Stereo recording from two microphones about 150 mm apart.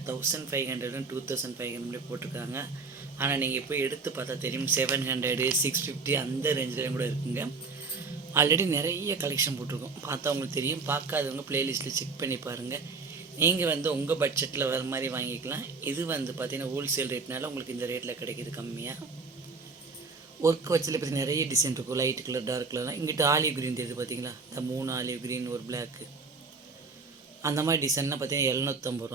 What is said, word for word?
Thousand five ஹண்ட்ரட்னு two thousand five ஹண்ட்ரட்லேயே போட்டிருக்காங்க. ஆனால் நீங்கள் இப்போ எடுத்து பார்த்தா தெரியும் செவன் ஹண்ட்ரடு சிக்ஸ் ஃபிஃப்டி அந்த ரேஞ்சிலையும் கூட இருக்குங்க. ஆல்ரெடி நிறைய கலெக்ஷன் போட்டிருக்கோம், பார்த்தா உங்களுக்கு தெரியும். பார்க்காதவங்க ப்ளேலிஸ்ட்டில் செக் பண்ணி பாருங்கள். நீங்கள் வந்து உங்கள் பட்ஜெட்டில் வர மாதிரி வாங்கிக்கலாம். இது வந்து பார்த்திங்கன்னா ஹோல்சேல் ரேட்னால உங்களுக்கு இந்த ரேட்டில் கிடைக்கிது கம்மியாக. ஒர்க் வச்சில் பற்றி நிறைய டிசைன் இருக்கும், லைட் கலர் டார்க் கலர்லாம். இங்கிட்ட ஆலிவ் க்ரீன் தெரியுது பார்த்தீங்களா, இந்த மூணு ஆலிவ் க்ரீன் ஒரு பிளாக்கு, அந்த மாதிரி டிசைன்லாம் பார்த்தீங்கன்னா எழுநூற்றம்பது ரூபா.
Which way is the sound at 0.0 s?
15° right (ahead or behind).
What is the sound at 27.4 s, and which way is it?
Speech, 20° right (ahead or behind).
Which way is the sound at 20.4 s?
20° right (ahead or behind).